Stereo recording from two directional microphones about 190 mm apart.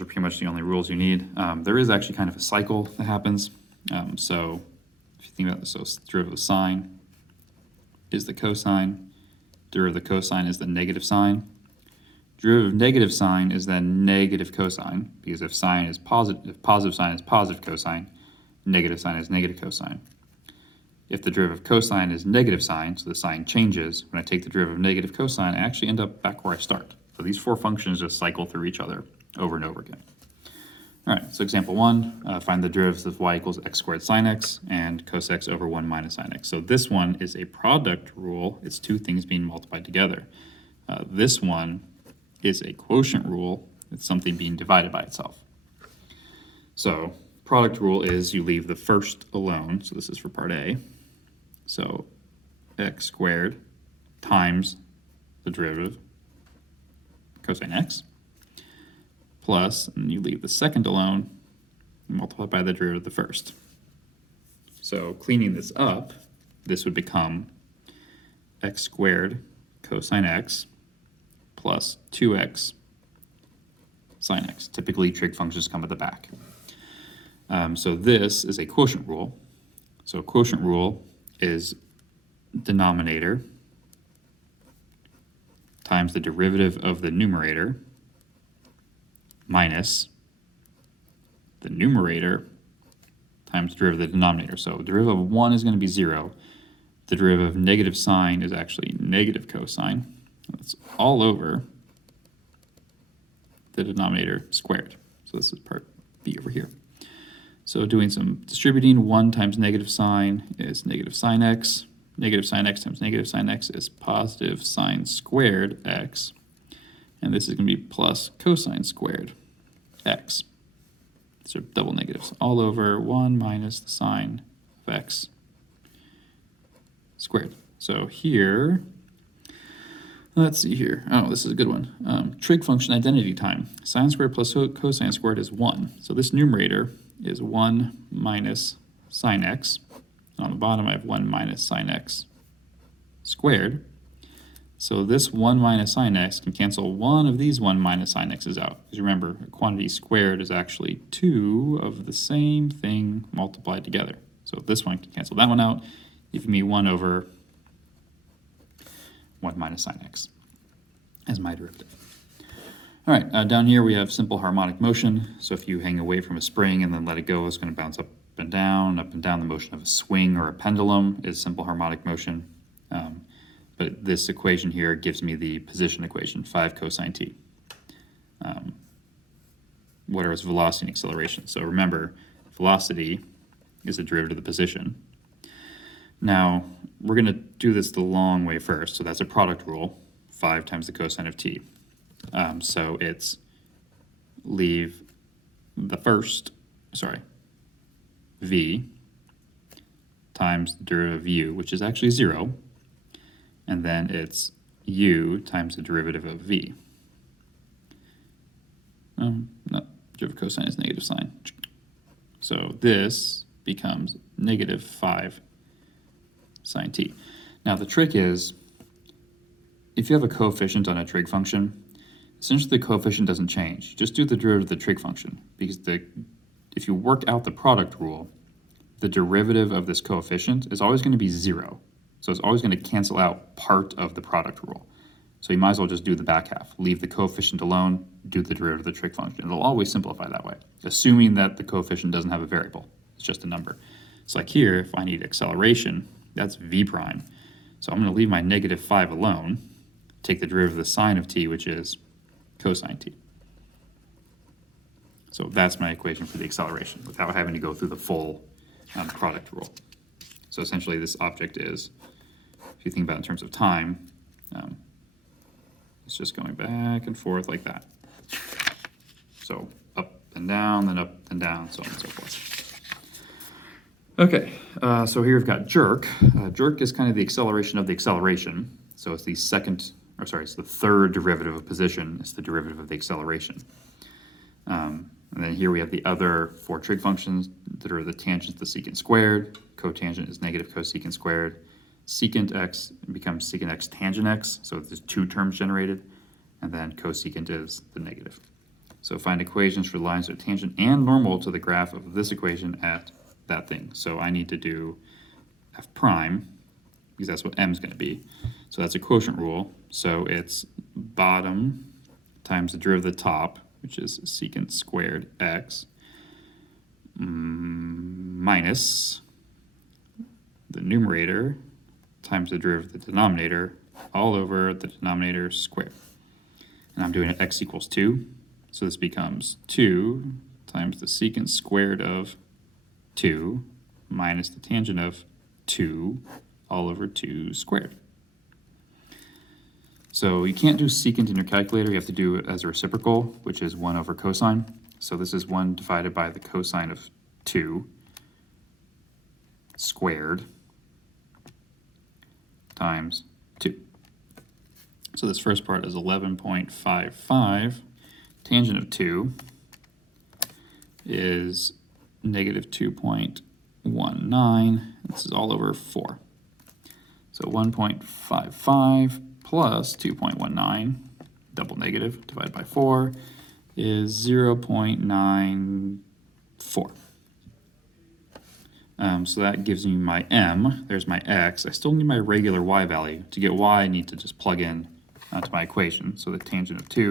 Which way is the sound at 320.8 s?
35° right (ahead or behind).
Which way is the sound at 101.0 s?
35° right (ahead or behind).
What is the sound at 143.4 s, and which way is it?
Speech, 35° right (ahead or behind).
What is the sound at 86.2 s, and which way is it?
Speech, 35° right (ahead or behind).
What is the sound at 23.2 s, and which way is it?
Speech, 20° right (ahead or behind).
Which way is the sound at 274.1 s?
5° left (ahead or behind).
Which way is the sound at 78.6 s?
25° right (ahead or behind).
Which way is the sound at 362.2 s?
30° right (ahead or behind).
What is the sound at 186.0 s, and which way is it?
Speech, 30° right (ahead or behind).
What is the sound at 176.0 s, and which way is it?
Speech, 25° right (ahead or behind).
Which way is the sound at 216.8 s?
35° right (ahead or behind).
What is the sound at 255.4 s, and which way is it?
Speech, 30° right (ahead or behind).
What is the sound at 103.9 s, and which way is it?
Speech, 35° right (ahead or behind).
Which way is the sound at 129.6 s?
35° right (ahead or behind).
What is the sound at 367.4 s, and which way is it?
Speech, 15° right (ahead or behind).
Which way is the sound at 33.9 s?
30° right (ahead or behind).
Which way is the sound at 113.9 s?
35° right (ahead or behind).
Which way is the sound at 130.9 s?
35° right (ahead or behind).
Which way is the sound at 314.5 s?
30° right (ahead or behind).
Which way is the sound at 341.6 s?
20° right (ahead or behind).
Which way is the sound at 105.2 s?
40° right (ahead or behind).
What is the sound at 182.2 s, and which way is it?
Speech, 30° right (ahead or behind).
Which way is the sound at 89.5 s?
35° right (ahead or behind).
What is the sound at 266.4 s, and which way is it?
Speech, 30° right (ahead or behind).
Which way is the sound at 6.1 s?
30° right (ahead or behind).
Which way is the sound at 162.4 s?
25° right (ahead or behind).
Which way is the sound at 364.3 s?
30° right (ahead or behind).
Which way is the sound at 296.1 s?
15° right (ahead or behind).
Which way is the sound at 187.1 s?
40° right (ahead or behind).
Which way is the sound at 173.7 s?
30° right (ahead or behind).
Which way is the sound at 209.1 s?
35° right (ahead or behind).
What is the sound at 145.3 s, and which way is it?
Speech, 30° right (ahead or behind).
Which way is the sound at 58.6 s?
35° right (ahead or behind).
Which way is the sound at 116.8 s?
35° right (ahead or behind).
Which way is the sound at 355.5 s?
40° right (ahead or behind).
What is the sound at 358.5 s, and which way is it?
Speech, 20° right (ahead or behind).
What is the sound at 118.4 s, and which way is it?
Speech, 35° right (ahead or behind).